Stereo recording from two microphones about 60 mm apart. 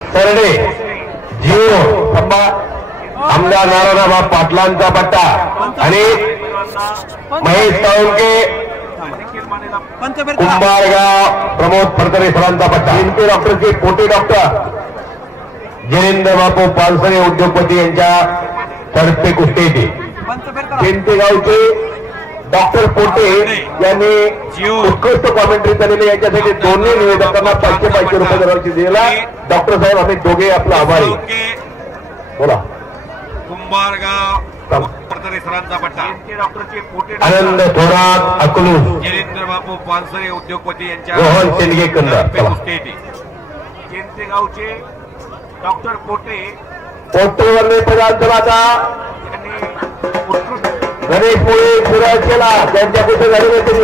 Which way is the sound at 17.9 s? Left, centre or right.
Left.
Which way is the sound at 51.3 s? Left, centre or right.
Left.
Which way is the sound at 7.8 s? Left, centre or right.
Left.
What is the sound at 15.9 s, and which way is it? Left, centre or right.
A man's voice, left.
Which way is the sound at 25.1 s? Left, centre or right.
Centre.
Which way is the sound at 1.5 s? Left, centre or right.
Left.